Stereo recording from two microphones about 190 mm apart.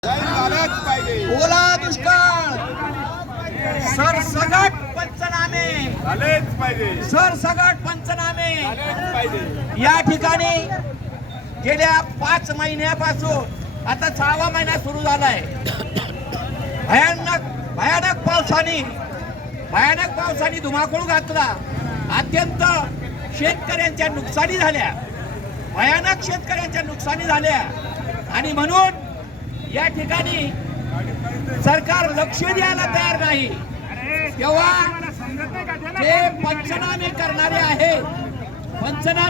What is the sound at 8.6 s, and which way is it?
A man's voice, 10° left (ahead or behind).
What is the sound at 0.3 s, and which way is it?
Vehicle, 15° right (ahead or behind).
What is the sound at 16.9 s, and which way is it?
A man's voice, centre (ahead or behind).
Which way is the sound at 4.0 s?
5° right (ahead or behind).